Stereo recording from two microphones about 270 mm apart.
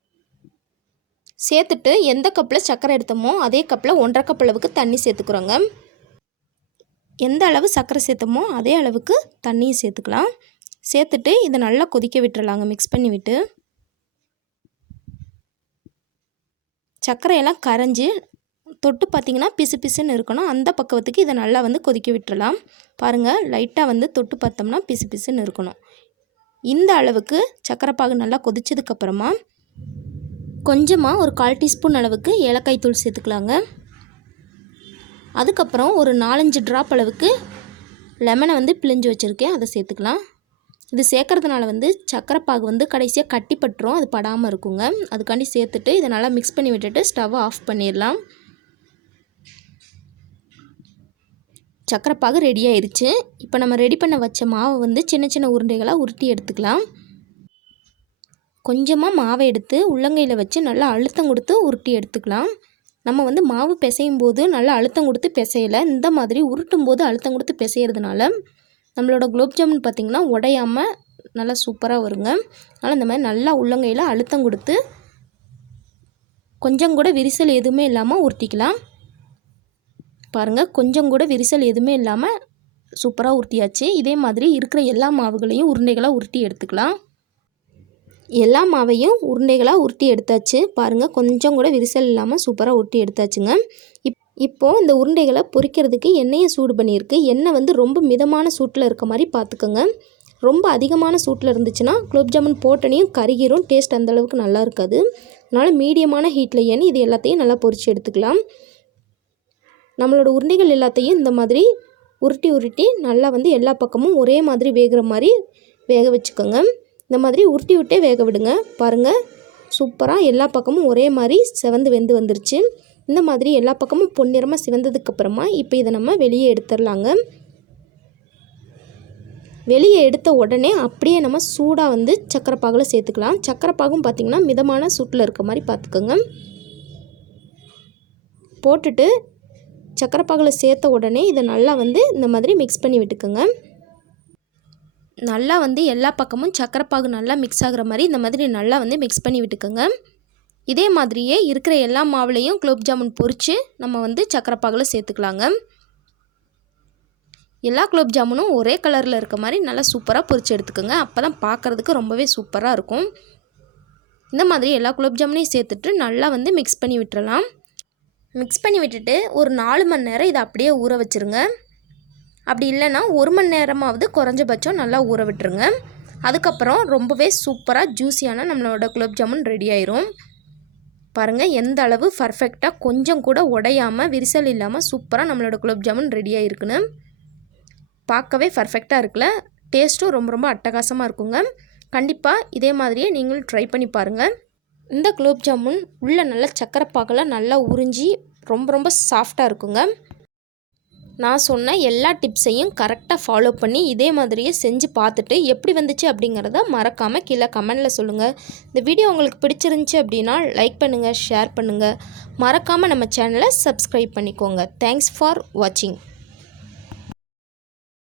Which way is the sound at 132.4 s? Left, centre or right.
Right.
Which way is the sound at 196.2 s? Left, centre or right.
Right.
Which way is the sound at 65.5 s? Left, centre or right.
Right.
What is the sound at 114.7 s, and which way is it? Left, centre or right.
Speech, right.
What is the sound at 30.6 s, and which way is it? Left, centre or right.
A woman's voice, right.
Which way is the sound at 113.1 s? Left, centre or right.
Right.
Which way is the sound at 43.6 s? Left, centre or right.
Right.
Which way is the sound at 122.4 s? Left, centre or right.
Right.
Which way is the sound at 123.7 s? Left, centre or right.
Right.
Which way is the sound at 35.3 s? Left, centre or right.
Right.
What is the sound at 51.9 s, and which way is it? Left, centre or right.
A woman's voice, right.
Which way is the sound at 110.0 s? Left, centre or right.
Right.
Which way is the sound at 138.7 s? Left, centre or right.
Right.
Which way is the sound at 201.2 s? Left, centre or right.
Right.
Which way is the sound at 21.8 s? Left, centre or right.
Right.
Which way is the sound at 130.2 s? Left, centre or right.
Right.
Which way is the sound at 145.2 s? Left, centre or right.
Right.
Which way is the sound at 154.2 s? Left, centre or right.
Right.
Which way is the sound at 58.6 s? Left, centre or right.
Right.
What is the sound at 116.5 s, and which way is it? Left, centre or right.
A woman's voice, right.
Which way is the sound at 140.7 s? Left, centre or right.
Right.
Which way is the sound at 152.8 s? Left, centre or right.
Right.